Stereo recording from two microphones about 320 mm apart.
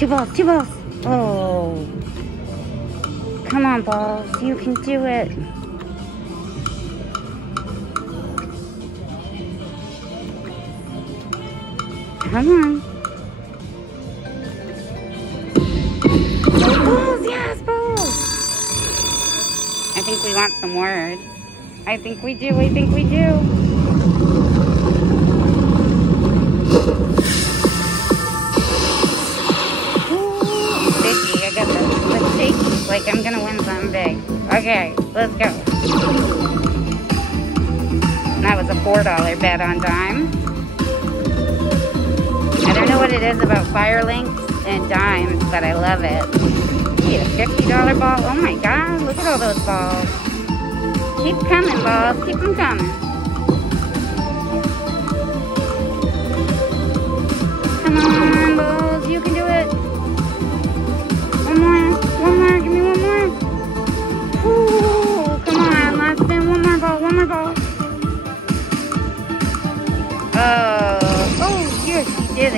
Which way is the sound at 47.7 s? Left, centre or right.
Centre.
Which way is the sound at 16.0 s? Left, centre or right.
Centre.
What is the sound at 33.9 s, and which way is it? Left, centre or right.
Music, centre.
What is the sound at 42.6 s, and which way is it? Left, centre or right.
Speech, centre.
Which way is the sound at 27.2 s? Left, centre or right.
Centre.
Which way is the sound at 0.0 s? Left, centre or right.
Centre.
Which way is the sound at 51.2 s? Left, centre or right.
Centre.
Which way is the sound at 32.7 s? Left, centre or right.
Centre.